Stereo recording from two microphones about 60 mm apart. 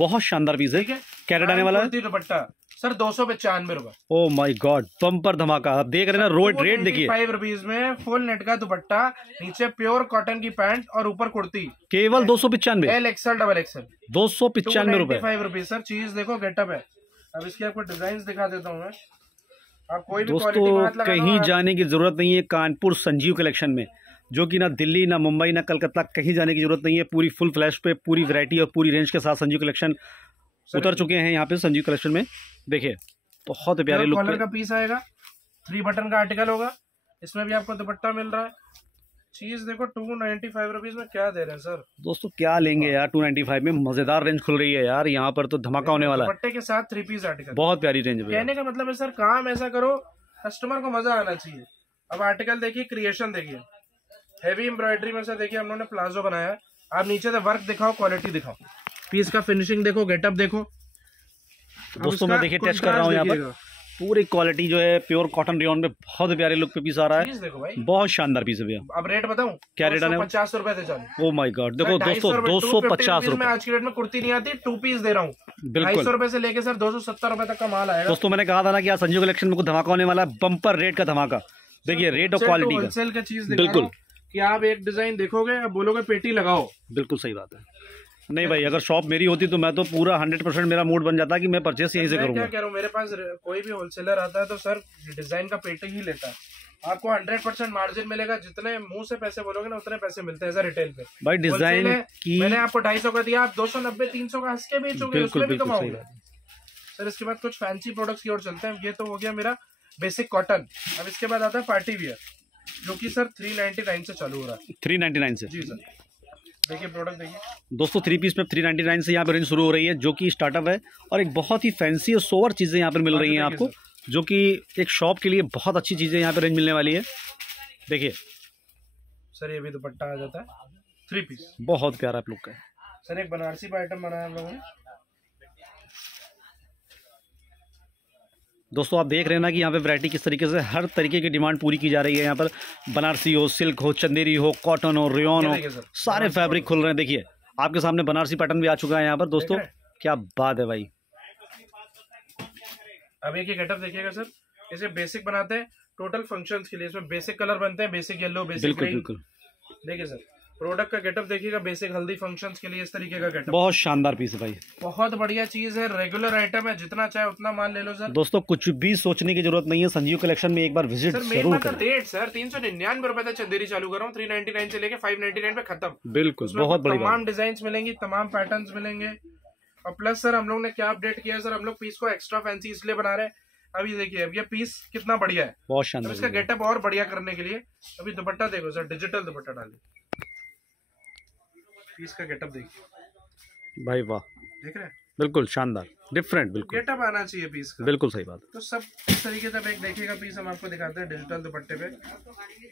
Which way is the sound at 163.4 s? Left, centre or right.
Centre.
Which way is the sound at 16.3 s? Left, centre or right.
Right.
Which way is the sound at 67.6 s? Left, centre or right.
Centre.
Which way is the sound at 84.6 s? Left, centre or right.
Centre.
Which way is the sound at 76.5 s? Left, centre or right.
Right.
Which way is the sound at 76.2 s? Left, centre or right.
Right.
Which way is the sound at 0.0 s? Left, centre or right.
Right.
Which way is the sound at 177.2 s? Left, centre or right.
Right.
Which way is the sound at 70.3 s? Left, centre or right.
Right.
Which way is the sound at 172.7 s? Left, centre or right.
Centre.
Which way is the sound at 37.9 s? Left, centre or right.
Right.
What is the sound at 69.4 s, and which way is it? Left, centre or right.
Speech, centre.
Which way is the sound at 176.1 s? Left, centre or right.
Right.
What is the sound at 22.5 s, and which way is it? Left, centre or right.
Speech, right.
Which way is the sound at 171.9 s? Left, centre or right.
Right.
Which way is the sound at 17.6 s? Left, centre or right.
Right.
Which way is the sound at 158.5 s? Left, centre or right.
Centre.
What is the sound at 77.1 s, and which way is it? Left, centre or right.
Speech, right.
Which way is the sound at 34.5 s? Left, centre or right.
Right.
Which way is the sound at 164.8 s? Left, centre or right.
Right.